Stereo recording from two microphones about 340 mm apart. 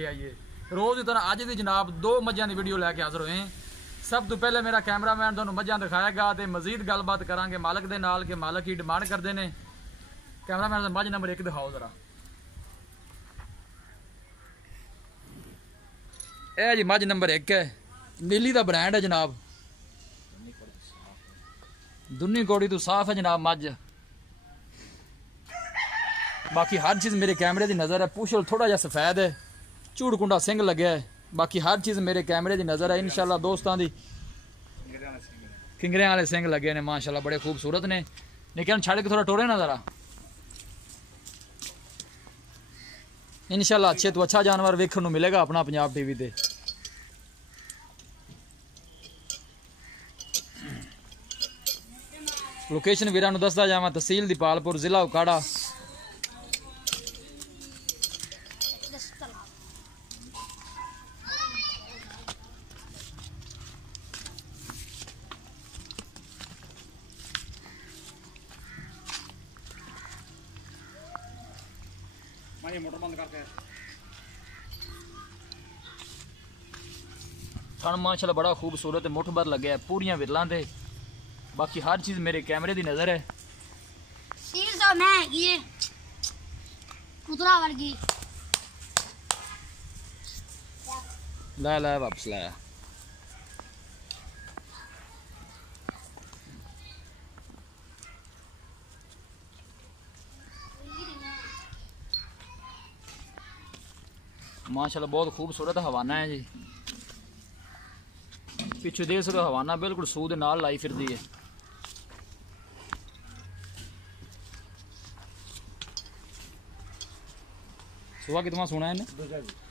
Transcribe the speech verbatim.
आइए रोज़ की तरह अज की जनाब दो मझां की वीडियो लैके हाज़र होए। सब तो पहले मेरा कैमरामैन तुहानूं मझां दिखाएगा तो मजीद गलबात करांगे मालक दे नाल कि मालक की डिमांड करते हैं। कैमरामैन मझ नंबर एक दिखाओ जरा। यह जी मझ नंबर एक है, नीली का ब्रांड है जनाब, दुन्नी कोड़ी तो साफ है जनाब मझ। बाकी हर चीज़ मेरे कैमरे की नज़र है। पूछल थोड़ा जा सफेद है, झूड़ कुंडा सिंग लगे है। बाकी हर चीज़ मेरे कैमरे की नज़र है। इंशाल्लाह दोस्तों की किंगरियां वाले सिंग लगे ने माशाल्लाह, बड़े खूबसूरत ने। लेकिन छड़ के थोड़ा टोरे ना जरा। इंशाल्लाह अच्छे तो अच्छा जानवर वेखने मिलेगा अपना पंजाब टीवी पे। लोकेशन वीरां नूं दसदा जावां, तहसील दीपालपुर, जिला उकाड़ा। मोटर बंद करके थन माशाल्लाह बड़ा खूबसूरत है, मुठ भर लगे है पूरियां विरलां दे। बाकी हर चीज़ मेरे कैमरे की नज़र है। सील तो मैं हैगी है पुतला वर्गी। ला ला वापस लाया। माशाल्लाह बहुत खूबसूरत हवाना है जी। पिछू देख सकते हवाना बिल्कुल सूद नाल लाई फिरदी है। सुबह कितना सोना है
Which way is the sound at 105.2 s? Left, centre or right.
Centre.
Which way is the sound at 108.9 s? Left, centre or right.
Centre.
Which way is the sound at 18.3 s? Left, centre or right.
Centre.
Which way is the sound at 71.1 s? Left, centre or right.
Right.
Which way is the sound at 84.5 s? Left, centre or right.
Centre.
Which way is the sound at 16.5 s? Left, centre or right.
Centre.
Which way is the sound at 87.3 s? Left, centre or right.
Centre.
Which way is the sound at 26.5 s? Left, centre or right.
Centre.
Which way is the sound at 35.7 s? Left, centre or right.
Centre.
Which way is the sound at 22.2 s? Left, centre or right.
Centre.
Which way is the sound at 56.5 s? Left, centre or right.
Centre.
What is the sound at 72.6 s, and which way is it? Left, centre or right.
Speech, left.